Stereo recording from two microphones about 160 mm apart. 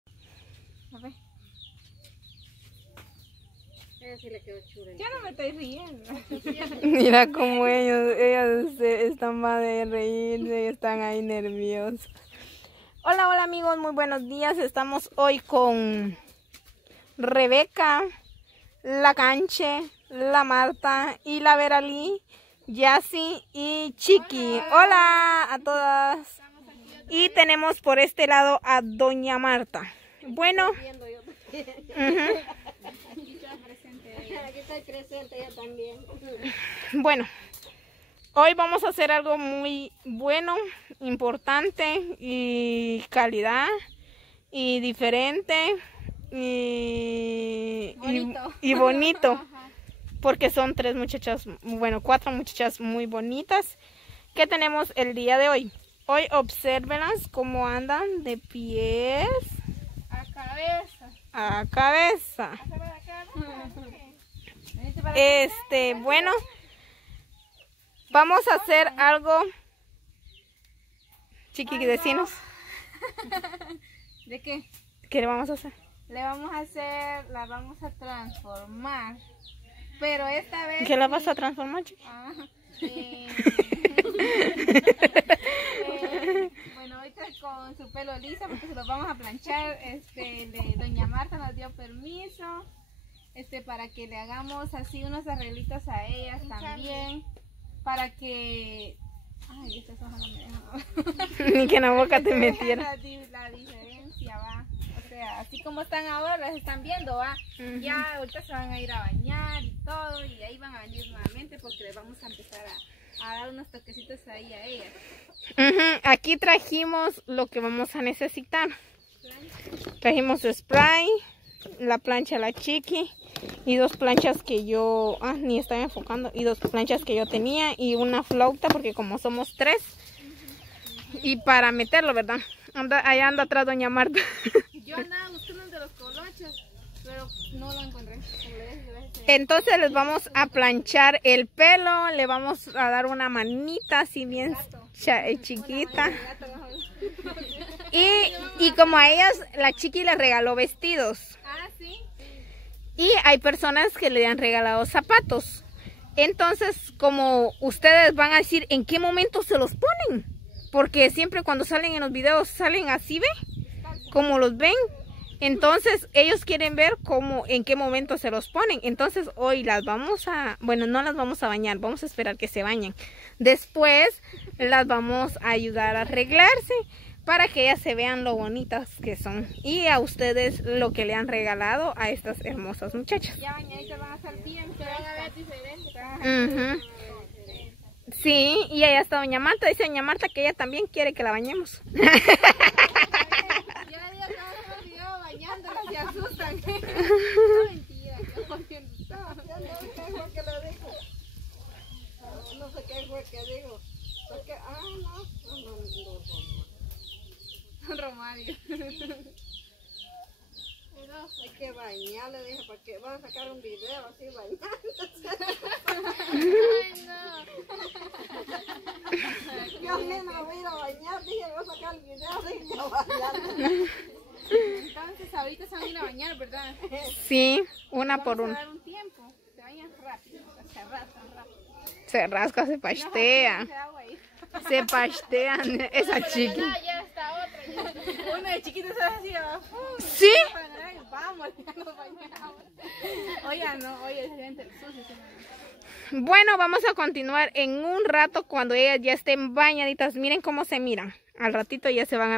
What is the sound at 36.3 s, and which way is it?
Speech, 20° left (ahead or behind).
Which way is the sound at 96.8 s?
20° right (ahead or behind).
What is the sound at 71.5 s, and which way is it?
A woman's voice, centre (ahead or behind).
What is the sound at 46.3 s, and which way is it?
Bleat, centre (ahead or behind).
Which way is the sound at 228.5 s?
15° right (ahead or behind).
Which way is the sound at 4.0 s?
60° left (ahead or behind).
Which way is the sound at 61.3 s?
Centre (ahead or behind).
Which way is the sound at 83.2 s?
10° left (ahead or behind).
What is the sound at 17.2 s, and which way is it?
Speech, 10° left (ahead or behind).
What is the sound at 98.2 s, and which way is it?
Speech, 25° right (ahead or behind).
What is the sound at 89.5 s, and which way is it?
A woman's voice, centre (ahead or behind).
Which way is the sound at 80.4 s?
Centre (ahead or behind).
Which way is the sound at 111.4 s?
Centre (ahead or behind).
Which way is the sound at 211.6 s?
5° right (ahead or behind).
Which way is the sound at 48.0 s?
5° left (ahead or behind).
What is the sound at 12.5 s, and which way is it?
Speech, 30° left (ahead or behind).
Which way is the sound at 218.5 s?
5° right (ahead or behind).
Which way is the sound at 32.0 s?
15° left (ahead or behind).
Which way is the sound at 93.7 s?
Centre (ahead or behind).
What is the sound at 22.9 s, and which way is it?
Speech, 10° left (ahead or behind).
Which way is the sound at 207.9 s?
20° right (ahead or behind).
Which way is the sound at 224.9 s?
25° right (ahead or behind).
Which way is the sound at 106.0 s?
25° left (ahead or behind).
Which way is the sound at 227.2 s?
10° left (ahead or behind).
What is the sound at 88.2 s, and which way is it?
Speech, 15° left (ahead or behind).